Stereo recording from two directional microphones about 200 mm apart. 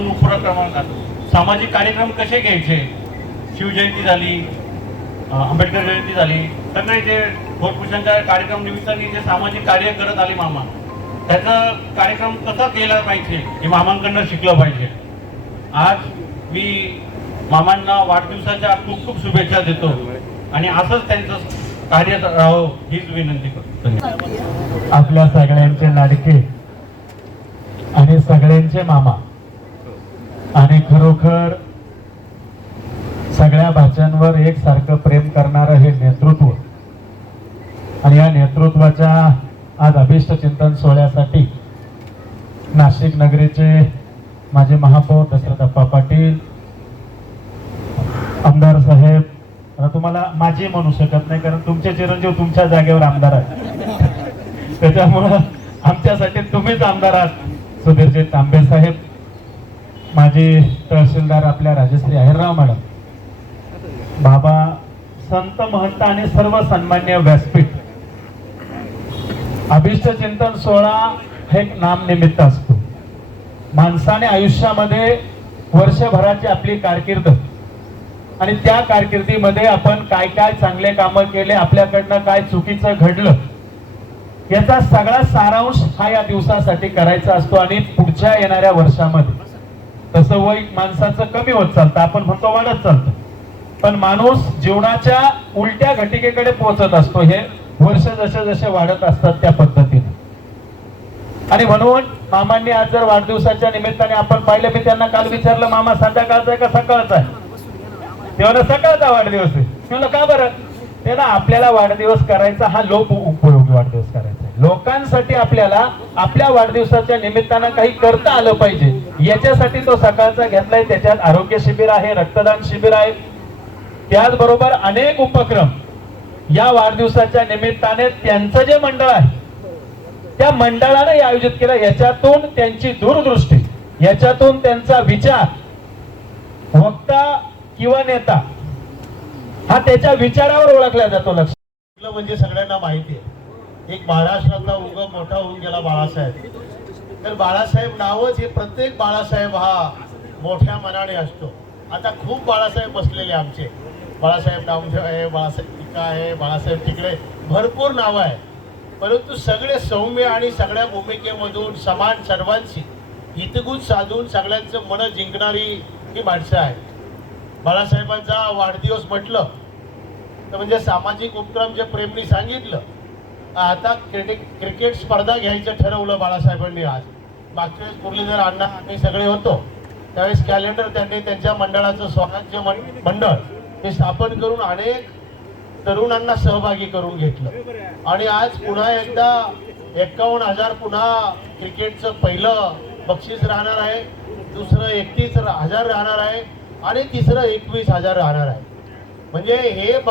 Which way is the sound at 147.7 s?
25° left (ahead or behind).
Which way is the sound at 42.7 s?
20° left (ahead or behind).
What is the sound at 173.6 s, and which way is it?
A man's voice, 30° left (ahead or behind).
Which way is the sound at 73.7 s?
15° left (ahead or behind).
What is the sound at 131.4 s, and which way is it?
Speech, 15° left (ahead or behind).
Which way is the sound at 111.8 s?
20° left (ahead or behind).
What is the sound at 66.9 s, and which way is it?
A man's voice, 10° left (ahead or behind).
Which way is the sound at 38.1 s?
15° left (ahead or behind).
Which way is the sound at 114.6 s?
20° left (ahead or behind).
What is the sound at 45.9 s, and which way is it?
A man's voice, 15° left (ahead or behind).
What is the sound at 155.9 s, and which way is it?
A man's voice, 30° left (ahead or behind).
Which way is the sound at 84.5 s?
20° left (ahead or behind).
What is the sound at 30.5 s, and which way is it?
A man's voice, 15° left (ahead or behind).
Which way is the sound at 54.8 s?
15° left (ahead or behind).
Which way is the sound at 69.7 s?
15° left (ahead or behind).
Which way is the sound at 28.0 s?
20° left (ahead or behind).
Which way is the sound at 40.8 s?
15° left (ahead or behind).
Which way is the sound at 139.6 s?
25° left (ahead or behind).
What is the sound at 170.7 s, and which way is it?
A man's voice, 30° left (ahead or behind).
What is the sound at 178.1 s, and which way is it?
Speech, 30° left (ahead or behind).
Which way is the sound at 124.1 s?
20° left (ahead or behind).